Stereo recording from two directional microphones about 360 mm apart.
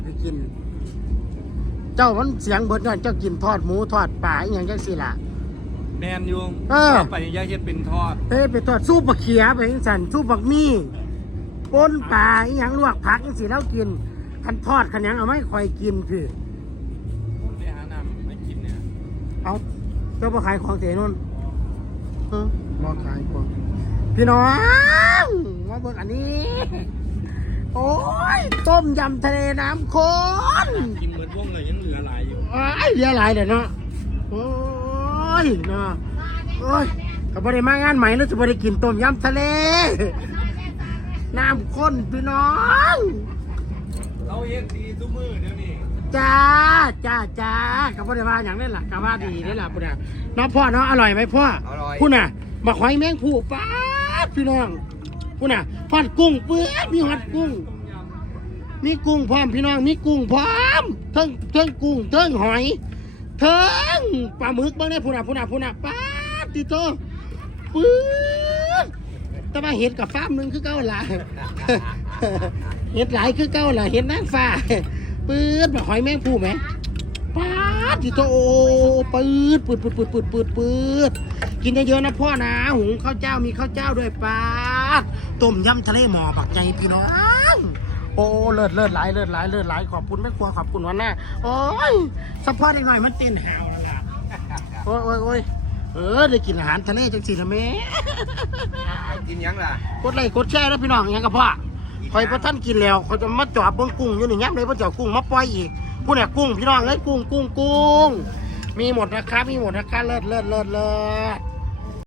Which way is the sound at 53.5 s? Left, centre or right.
Centre.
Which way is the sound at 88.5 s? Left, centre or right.
Centre.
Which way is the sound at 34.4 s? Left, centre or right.
Left.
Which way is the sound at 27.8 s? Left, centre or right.
Centre.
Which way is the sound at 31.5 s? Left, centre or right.
Left.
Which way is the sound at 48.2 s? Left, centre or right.
Centre.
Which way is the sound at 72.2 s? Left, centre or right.
Centre.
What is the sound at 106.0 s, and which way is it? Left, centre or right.
Speech, centre.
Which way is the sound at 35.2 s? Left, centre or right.
Centre.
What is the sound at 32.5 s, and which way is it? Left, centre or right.
Speech, centre.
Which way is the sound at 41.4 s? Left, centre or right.
Centre.